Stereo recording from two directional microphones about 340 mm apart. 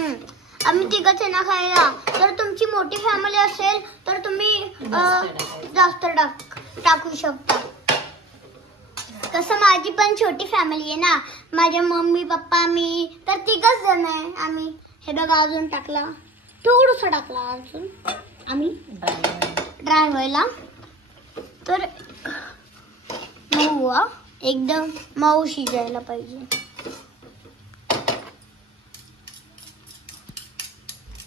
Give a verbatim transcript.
आम्ही तिघच आहे ना खायला. जर तुमची मोठी फॅमिली असेल तर तुम्ही जास्त टाकू शकता. कसं माझी पण छोटी फॅमिली आहे ना, माझ्या मम्मी पप्पा मी तर तिघच जण आहे आम्ही. हे बघा अजून टाकला, थोडंसं टाकला अजून आम्ही ड्राय व्हायला. तर मऊ एकदम मऊ शिजायला पाहिजे.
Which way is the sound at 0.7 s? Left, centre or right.
Centre.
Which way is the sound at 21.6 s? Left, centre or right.
Centre.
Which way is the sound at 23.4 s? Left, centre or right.
Centre.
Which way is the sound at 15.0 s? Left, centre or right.
Centre.